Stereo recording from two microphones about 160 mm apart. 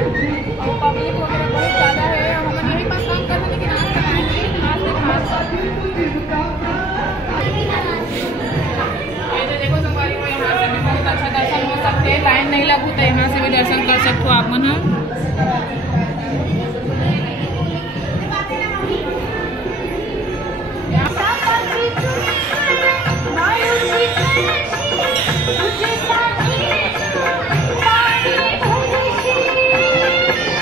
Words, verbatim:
और पब्लिक वगैरह बहुत ज़्यादा है और हम यही पास काम कर रहे हैं, लेकिन आज का टाइम नहीं, आज से खास देखो संगवारी को यहाँ से भी बहुत अच्छा दर्शन हो सकते हैं। लाइन नहीं लगू तो यहाँ से भी दर्शन कर सकते हो आप मन।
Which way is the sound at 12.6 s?
90° left.